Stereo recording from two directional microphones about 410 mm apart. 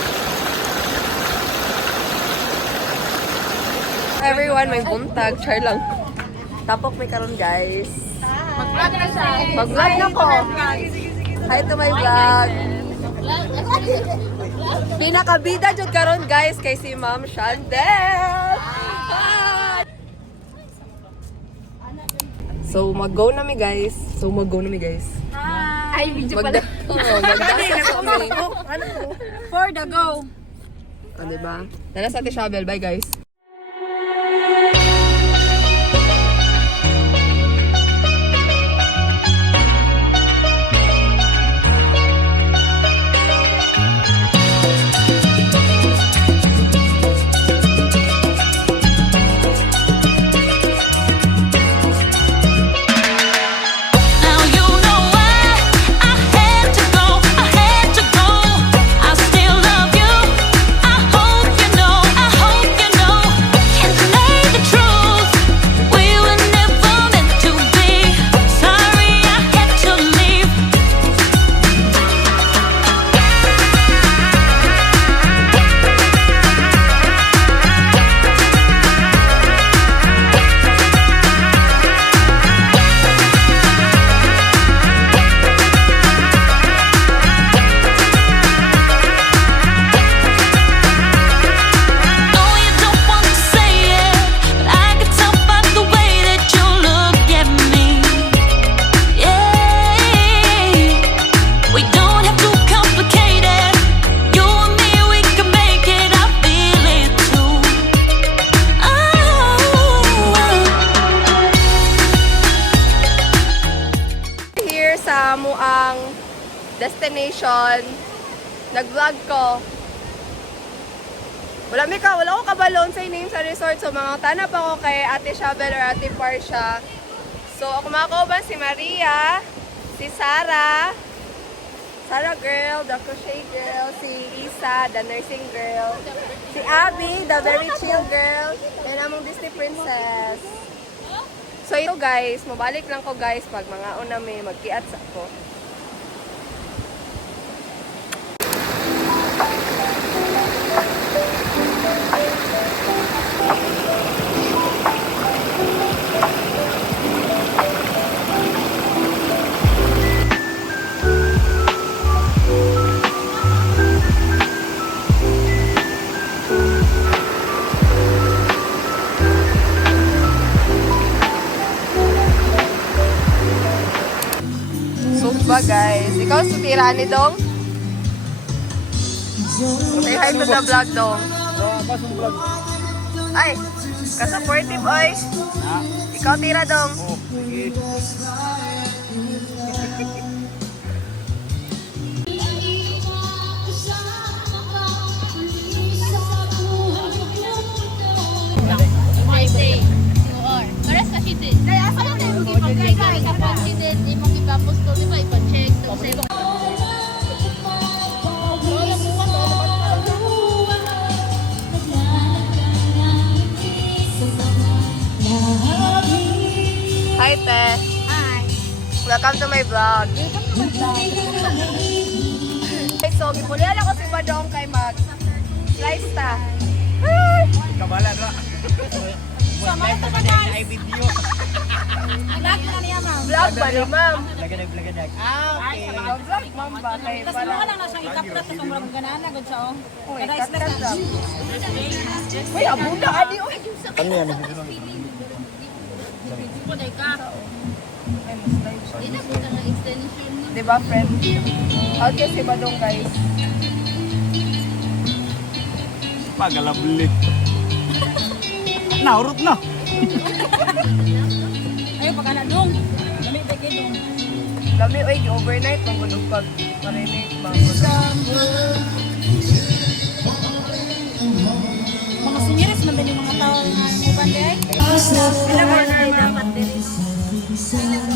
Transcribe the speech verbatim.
Everyone, may buntag. Char lang. Tapok may karon guys. Mag-vlog na siya. Mag-vlog na ko. Hi to my vlog. Pinakabida dyan karon guys kay si Ma'am Shandel. Hi! So mag-go na mi guys. So mag-go na mi guys. Hi! Ay, video pala. Mag-dance kami. For the go. O, diba? Tara sa Ate Shabel. Bye guys. Mo ang destination. Nag-vlog ko. Wala mi ka, wala ko kabalon sa name sa resort. So mga tanap ako kay Ate Shabel or Ate Parsha. So ako makauban si Maria, si Sarah, Sarah girl, the crochet girl, si Isa, the nursing girl, si Abby, the very chill girl, and among Disney princess. So ito guys, mabalik lang ko guys pag mga una may magkiats ako. Guys, ikaw sutira ni Dong? Say hi to the vlog, Dong. Ay, ka-supportive, oy. Ikaw tira, Dong. My day. Pares kasi din. Kaya asa mo na yung mag-ipag-check ka sa president, di mo ipapos to, di ba ipa-check to sa'yo. Hi, Te. Hi. Welcome to my vlog. Welcome to my vlog. So, gipulihan ako si Badong kay mag-slice ta. Kabalan ra. Sama ito ka guys! Video. Vlog na niya, ma'am. Vlog ba ni ma'am? Lagadag, lagadag. Ah, okay. Vlog, ma'am ba? Tapos mo lang na siyang ikaplat sa pamurang ganaan agad siya, oh. Uy, ikaplat lang. Uy, abuda, adi, uy. Ano yan? Puday ka. Ay, mas live siya. Hindi na po na extension. Diba, friend? Out kasi si Badong, guys. Pagalabli. Naurot na. Ayaw, pag anak dong. Dami tayo dong. Dami, oy, overnight. Pagulog pag marinate. Mga seniors, mandali mga tao ng mga mubande. Ilang order dapat din.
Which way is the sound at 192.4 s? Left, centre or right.
Centre.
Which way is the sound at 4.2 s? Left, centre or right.
Centre.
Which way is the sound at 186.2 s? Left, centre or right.
Centre.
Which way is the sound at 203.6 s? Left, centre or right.
Centre.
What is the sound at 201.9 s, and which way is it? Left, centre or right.
Music, centre.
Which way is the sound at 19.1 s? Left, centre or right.
Centre.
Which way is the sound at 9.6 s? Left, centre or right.
Centre.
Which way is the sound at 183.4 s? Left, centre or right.
Centre.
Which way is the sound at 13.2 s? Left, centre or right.
Centre.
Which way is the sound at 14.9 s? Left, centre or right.
Centre.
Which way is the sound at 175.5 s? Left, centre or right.
Centre.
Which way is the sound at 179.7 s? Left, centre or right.
Centre.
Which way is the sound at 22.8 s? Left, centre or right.
Centre.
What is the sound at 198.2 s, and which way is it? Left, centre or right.
Music, centre.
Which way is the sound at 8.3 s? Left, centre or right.
Right.